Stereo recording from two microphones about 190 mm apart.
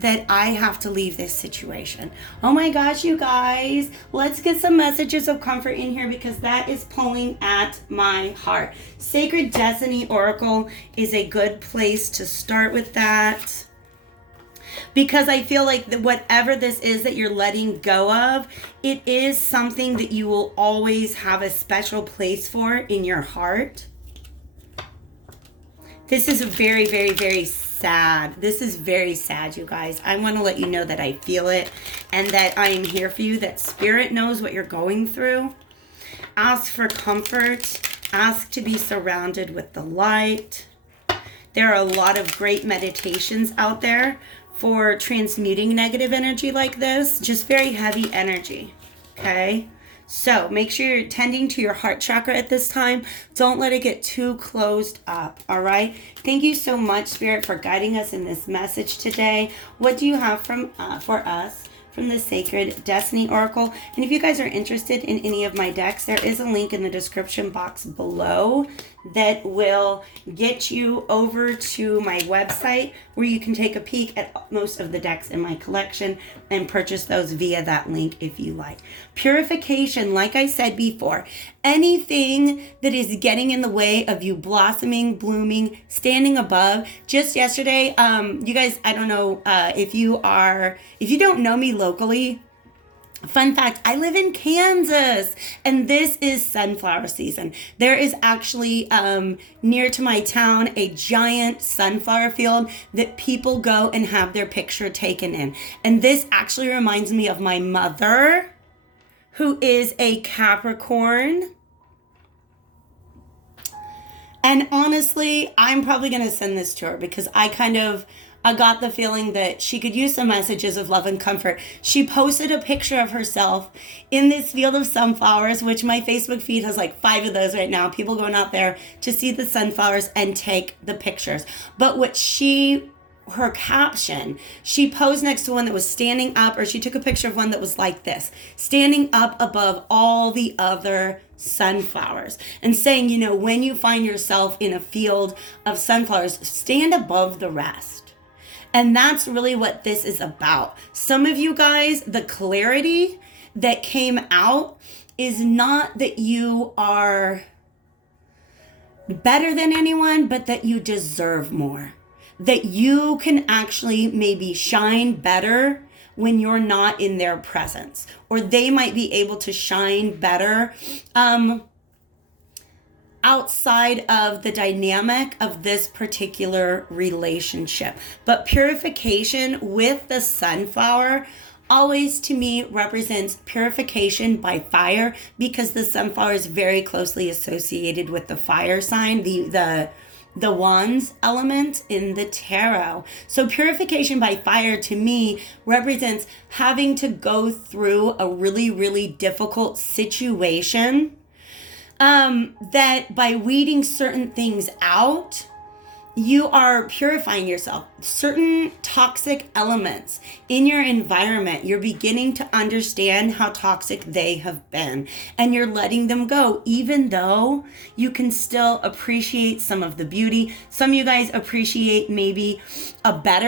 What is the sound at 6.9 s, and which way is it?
A woman's voice, 55° right (ahead or behind).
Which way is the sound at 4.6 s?
50° right (ahead or behind).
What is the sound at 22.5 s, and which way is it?
Speech, 60° right (ahead or behind).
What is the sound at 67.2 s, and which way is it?
Speech, 55° right (ahead or behind).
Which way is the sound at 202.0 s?
45° right (ahead or behind).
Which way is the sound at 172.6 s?
45° right (ahead or behind).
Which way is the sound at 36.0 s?
55° right (ahead or behind).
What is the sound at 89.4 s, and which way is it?
A woman's voice, 45° right (ahead or behind).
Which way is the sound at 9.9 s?
60° right (ahead or behind).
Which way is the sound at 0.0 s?
55° right (ahead or behind).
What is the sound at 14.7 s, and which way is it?
A woman's voice, 55° right (ahead or behind).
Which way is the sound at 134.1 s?
40° right (ahead or behind).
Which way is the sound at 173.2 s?
45° right (ahead or behind).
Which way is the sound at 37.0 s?
60° right (ahead or behind).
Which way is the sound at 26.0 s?
60° right (ahead or behind).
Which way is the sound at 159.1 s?
45° right (ahead or behind).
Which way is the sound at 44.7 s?
60° right (ahead or behind).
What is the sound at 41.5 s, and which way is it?
Speech, 60° right (ahead or behind).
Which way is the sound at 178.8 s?
50° right (ahead or behind).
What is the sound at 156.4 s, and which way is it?
Speech, 45° right (ahead or behind).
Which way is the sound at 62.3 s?
55° right (ahead or behind).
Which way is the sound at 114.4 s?
40° right (ahead or behind).